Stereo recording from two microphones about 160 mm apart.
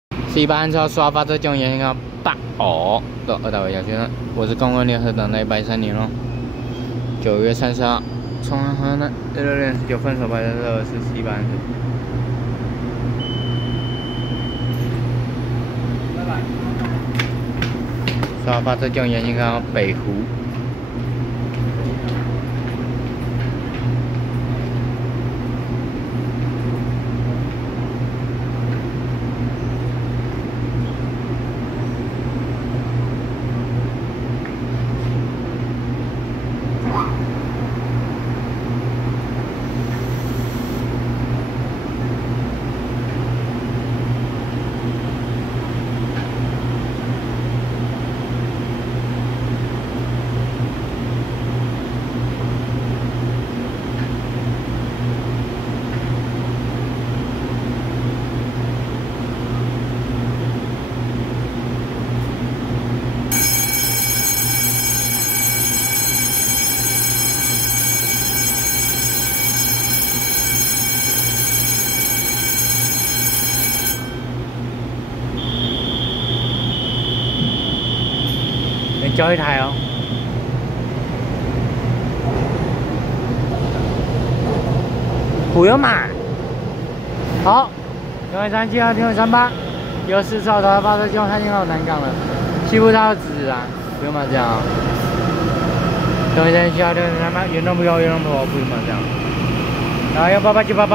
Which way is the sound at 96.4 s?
30° left (ahead or behind).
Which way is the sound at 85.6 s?
15° left (ahead or behind).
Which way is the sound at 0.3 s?
30° right (ahead or behind).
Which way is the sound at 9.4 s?
15° right (ahead or behind).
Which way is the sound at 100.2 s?
15° left (ahead or behind).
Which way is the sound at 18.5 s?
5° left (ahead or behind).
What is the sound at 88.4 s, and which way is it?
Speech, 10° left (ahead or behind).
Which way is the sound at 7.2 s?
40° right (ahead or behind).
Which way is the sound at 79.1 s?
15° left (ahead or behind).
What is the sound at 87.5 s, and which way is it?
Speech, 20° left (ahead or behind).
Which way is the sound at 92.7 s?
25° left (ahead or behind).